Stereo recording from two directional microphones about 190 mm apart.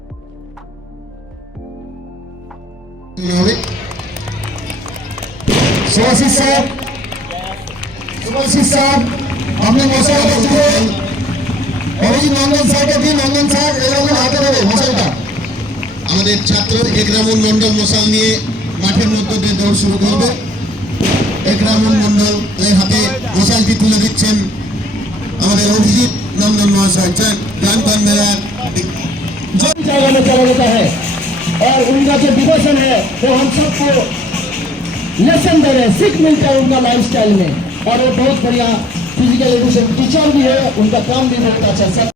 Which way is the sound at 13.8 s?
90° right.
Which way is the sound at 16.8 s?
85° right.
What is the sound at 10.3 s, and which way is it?
A man's voice, 90° right.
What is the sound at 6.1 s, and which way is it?
Speech, 50° right (ahead or behind).